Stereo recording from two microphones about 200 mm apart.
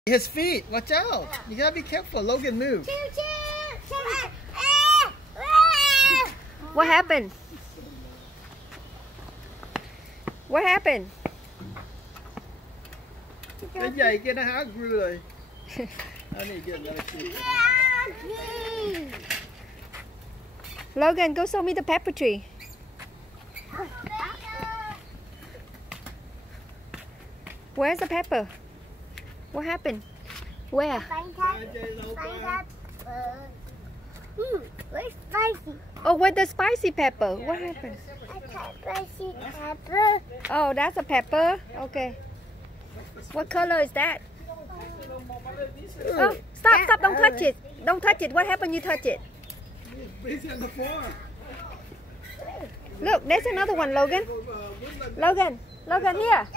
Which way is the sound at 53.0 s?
5° left (ahead or behind).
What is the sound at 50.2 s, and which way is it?
Speech, 65° left (ahead or behind).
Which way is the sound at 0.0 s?
50° left (ahead or behind).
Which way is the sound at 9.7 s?
5° right (ahead or behind).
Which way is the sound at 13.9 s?
45° left (ahead or behind).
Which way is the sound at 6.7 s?
Centre (ahead or behind).